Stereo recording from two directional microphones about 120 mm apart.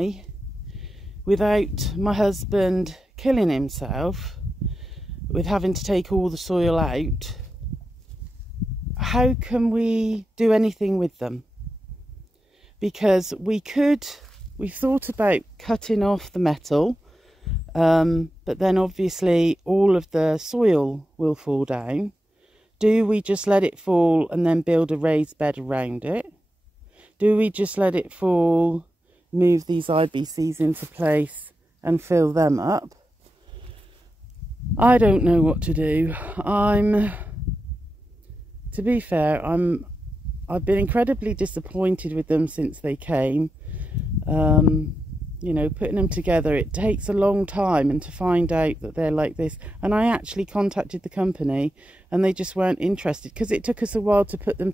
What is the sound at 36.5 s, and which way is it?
Speech, 10° right (ahead or behind).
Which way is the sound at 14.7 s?
15° right (ahead or behind).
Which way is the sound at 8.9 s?
Centre (ahead or behind).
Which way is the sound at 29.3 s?
25° right (ahead or behind).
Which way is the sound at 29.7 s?
45° right (ahead or behind).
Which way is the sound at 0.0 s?
5° right (ahead or behind).